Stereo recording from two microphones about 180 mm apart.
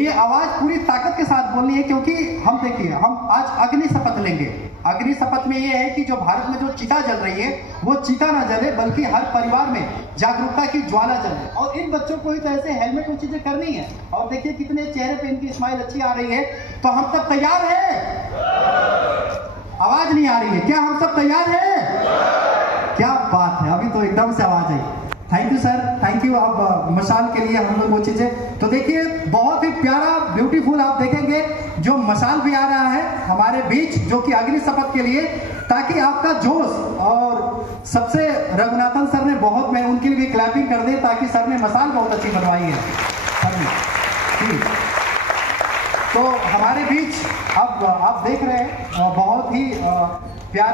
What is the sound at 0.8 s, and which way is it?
A man's voice, 45° right (ahead or behind).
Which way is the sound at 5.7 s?
45° right (ahead or behind).